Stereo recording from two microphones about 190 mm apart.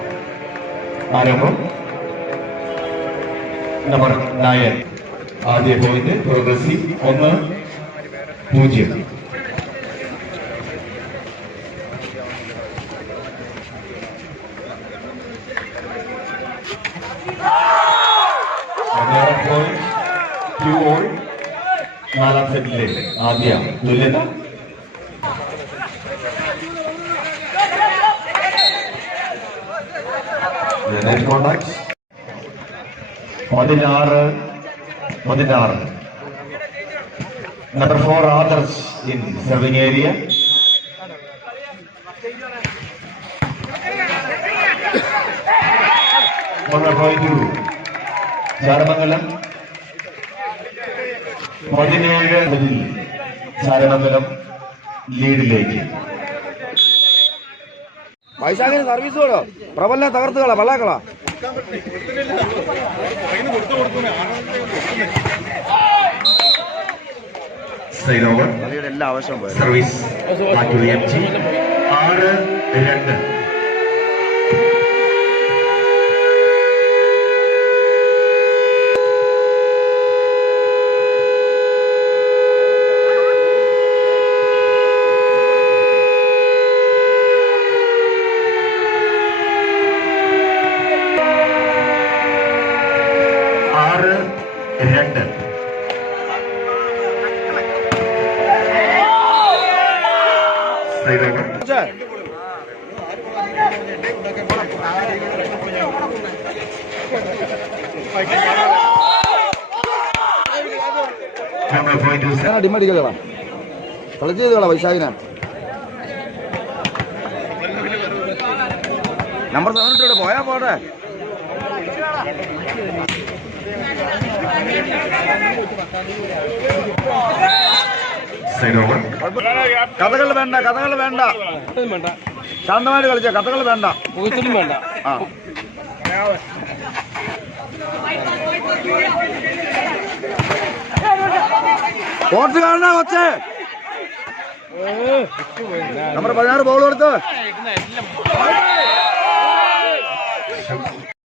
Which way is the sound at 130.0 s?
Centre (ahead or behind).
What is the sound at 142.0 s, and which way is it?
A man's voice, centre (ahead or behind).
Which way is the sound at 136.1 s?
60° right (ahead or behind).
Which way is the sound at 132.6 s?
Centre (ahead or behind).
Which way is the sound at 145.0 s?
35° left (ahead or behind).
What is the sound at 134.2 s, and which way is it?
Speech, 30° left (ahead or behind).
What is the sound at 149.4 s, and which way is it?
Crowd, 40° right (ahead or behind).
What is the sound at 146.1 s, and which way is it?
A man's voice, centre (ahead or behind).